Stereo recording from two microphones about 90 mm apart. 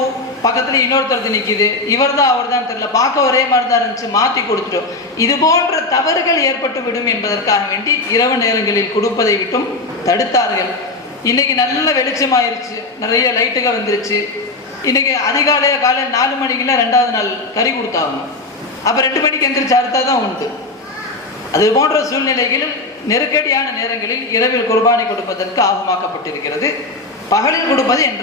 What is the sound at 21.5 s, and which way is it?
A man's voice, 40° left (ahead or behind).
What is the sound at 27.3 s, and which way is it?
A man's voice, 40° left (ahead or behind).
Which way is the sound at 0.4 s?
40° left (ahead or behind).